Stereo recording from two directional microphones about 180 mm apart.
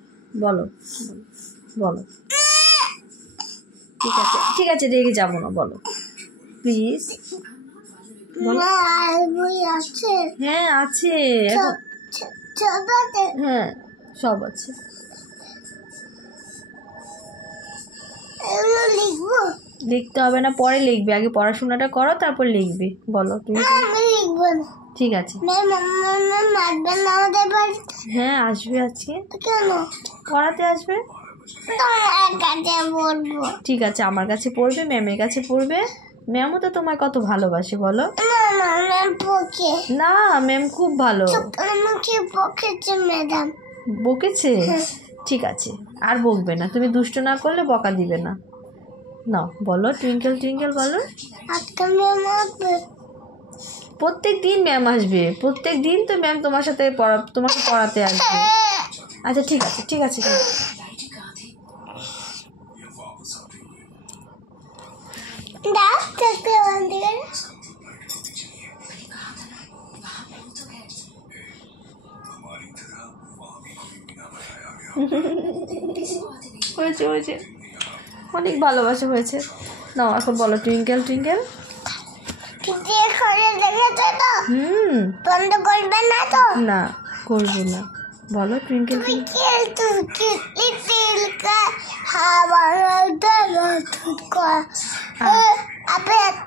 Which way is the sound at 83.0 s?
25° right (ahead or behind).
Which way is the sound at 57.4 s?
20° right (ahead or behind).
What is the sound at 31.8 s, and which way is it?
Child singing, 25° right (ahead or behind).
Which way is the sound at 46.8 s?
25° right (ahead or behind).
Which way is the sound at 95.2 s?
20° right (ahead or behind).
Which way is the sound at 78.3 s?
20° right (ahead or behind).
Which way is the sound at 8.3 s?
20° right (ahead or behind).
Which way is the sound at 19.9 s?
25° right (ahead or behind).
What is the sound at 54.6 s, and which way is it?
A child's voice, 25° right (ahead or behind).